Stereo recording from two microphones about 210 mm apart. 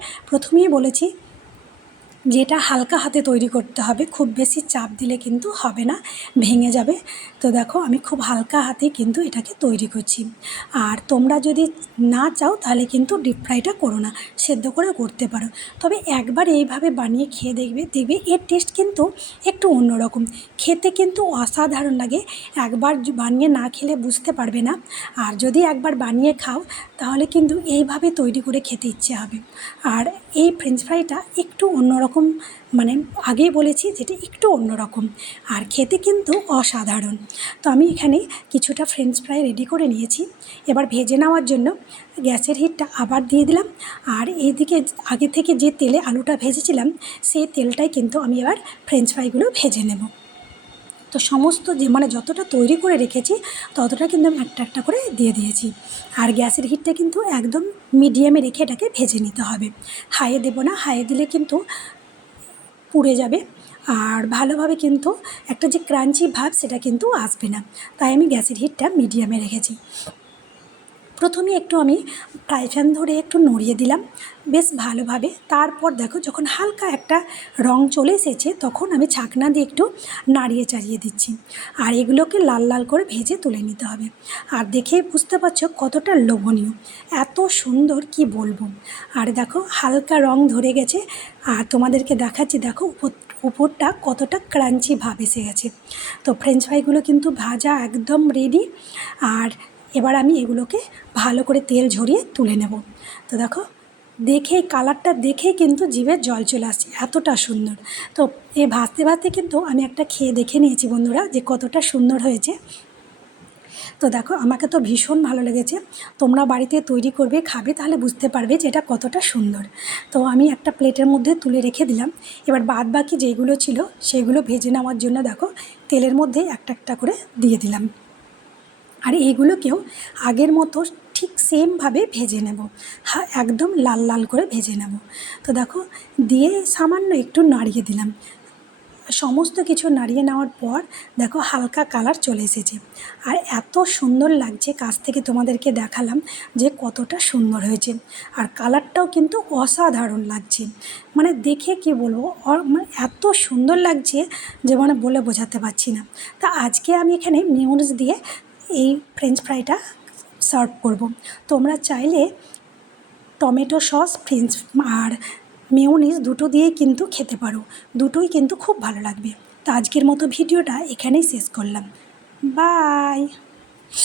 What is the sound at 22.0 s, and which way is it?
A woman's voice, 25° right (ahead or behind).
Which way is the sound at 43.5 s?
25° right (ahead or behind).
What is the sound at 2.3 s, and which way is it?
A woman's voice, 25° right (ahead or behind).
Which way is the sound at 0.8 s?
25° right (ahead or behind).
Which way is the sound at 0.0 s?
25° right (ahead or behind).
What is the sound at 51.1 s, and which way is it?
A woman's voice, 20° right (ahead or behind).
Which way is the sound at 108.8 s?
25° right (ahead or behind).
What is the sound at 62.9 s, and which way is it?
A woman's voice, 25° right (ahead or behind).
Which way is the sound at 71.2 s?
20° right (ahead or behind).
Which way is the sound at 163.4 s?
25° right (ahead or behind).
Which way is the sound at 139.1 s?
20° right (ahead or behind).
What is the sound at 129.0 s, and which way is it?
A woman's voice, 25° right (ahead or behind).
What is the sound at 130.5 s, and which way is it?
A woman's voice, 25° right (ahead or behind).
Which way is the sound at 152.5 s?
25° right (ahead or behind).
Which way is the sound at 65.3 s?
25° right (ahead or behind).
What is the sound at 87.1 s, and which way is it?
A woman's voice, 25° right (ahead or behind).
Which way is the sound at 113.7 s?
20° right (ahead or behind).